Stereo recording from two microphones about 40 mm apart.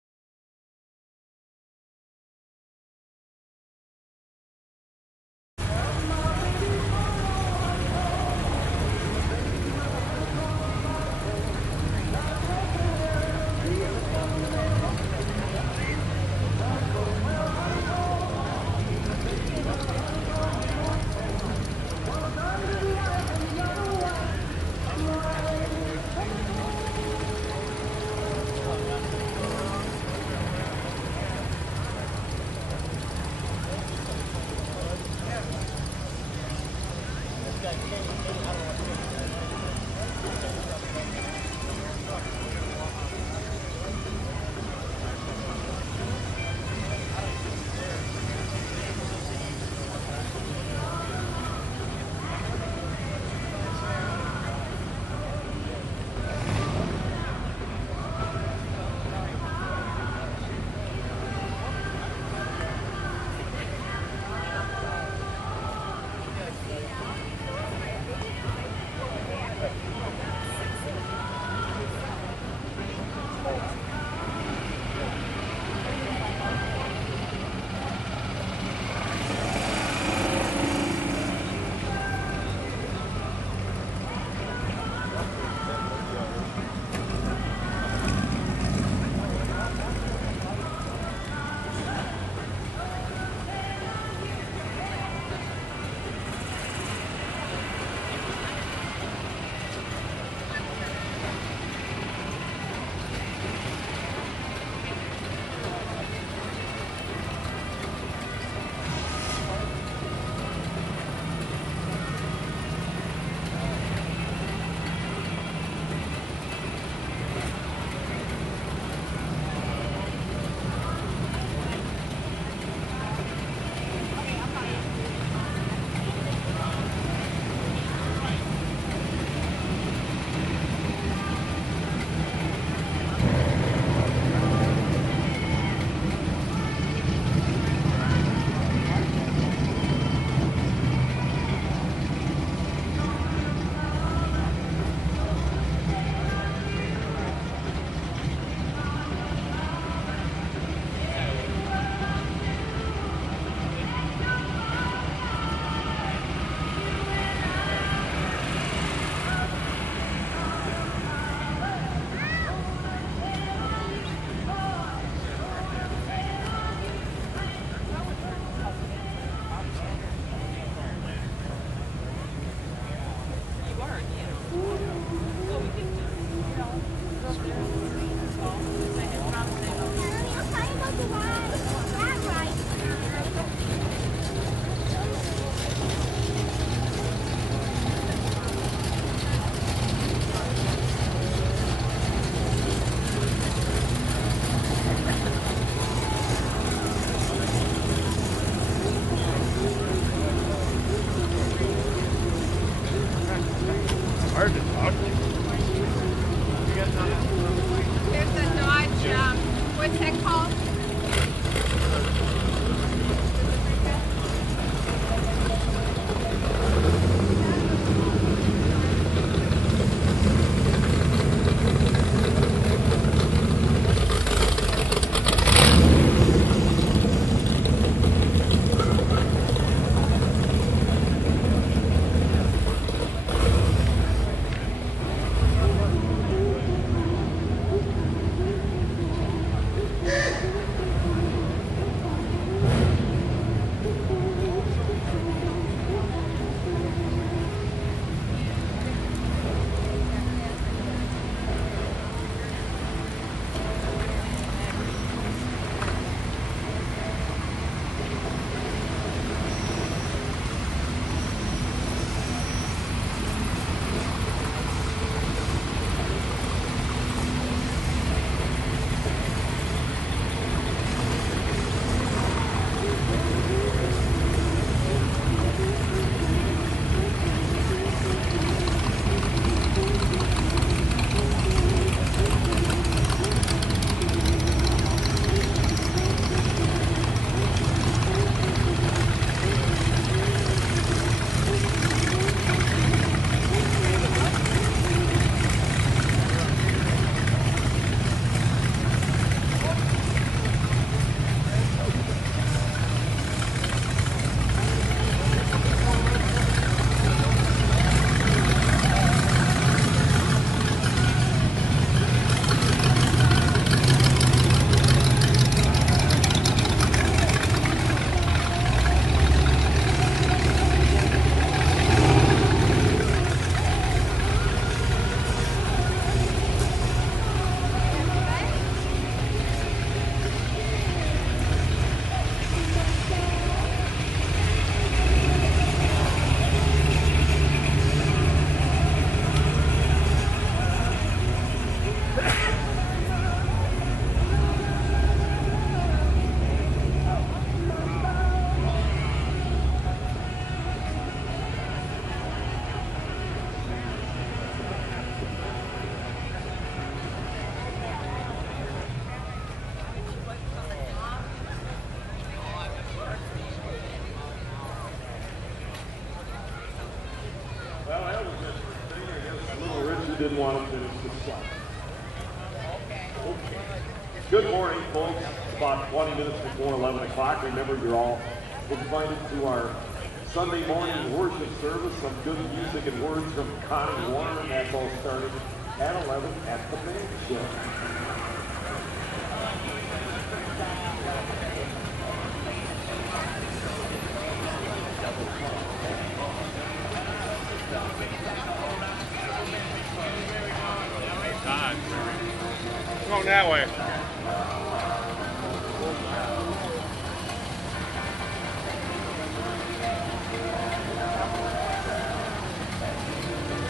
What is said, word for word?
Didn't want to finish the slide. Okay. Good morning, folks. About twenty minutes before eleven o'clock. Remember, you're all invited to our Sunday morning worship service. Some good music and words from Connie Warner, and that's all starting at eleven at the band show. Going that way.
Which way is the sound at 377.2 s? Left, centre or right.
Left.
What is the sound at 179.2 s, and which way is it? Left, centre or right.
Vehicle, right.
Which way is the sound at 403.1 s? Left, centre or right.
Centre.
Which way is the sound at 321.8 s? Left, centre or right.
Centre.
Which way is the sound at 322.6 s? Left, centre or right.
Centre.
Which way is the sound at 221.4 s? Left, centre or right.
Left.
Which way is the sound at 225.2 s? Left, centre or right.
Left.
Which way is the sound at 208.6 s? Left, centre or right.
Centre.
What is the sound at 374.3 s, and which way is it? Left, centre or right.
Speech, left.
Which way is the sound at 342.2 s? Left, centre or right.
Left.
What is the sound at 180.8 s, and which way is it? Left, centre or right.
Vehicle, right.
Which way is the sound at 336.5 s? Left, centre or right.
Centre.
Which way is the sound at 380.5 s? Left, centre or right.
Left.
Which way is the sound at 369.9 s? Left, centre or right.
Left.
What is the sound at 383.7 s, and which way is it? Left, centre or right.
Speech, left.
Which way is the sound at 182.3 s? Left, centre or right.
Right.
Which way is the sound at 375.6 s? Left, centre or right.
Left.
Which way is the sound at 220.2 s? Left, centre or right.
Centre.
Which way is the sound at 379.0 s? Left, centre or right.
Left.